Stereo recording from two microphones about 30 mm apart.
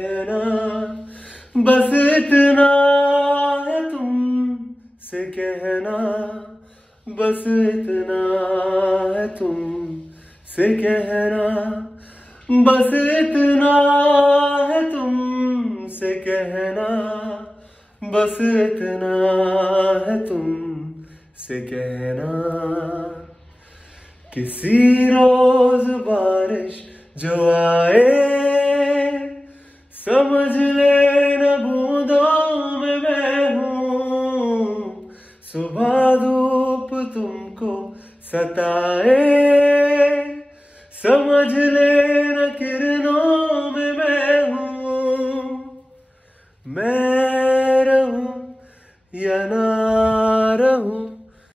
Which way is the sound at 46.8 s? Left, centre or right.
Right.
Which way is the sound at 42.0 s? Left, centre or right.
Left.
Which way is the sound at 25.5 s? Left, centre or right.
Left.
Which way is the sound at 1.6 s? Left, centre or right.
Left.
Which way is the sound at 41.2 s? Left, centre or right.
Left.